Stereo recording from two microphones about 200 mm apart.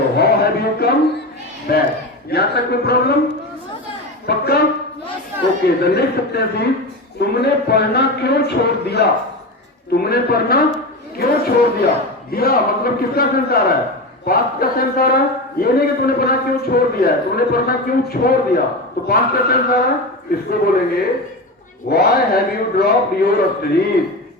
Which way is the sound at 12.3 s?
50° left (ahead or behind).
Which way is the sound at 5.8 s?
55° left (ahead or behind).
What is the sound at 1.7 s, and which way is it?
A man's voice, 50° left (ahead or behind).